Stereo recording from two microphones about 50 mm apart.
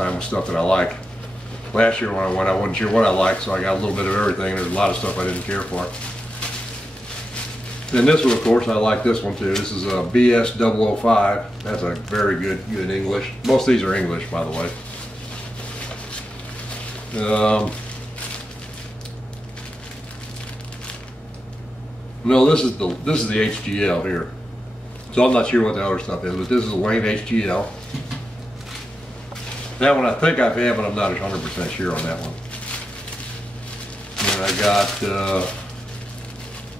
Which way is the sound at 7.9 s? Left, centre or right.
Centre.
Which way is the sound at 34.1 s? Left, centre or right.
Centre.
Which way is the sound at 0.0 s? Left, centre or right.
Left.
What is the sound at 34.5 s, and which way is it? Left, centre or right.
A man's voice, centre.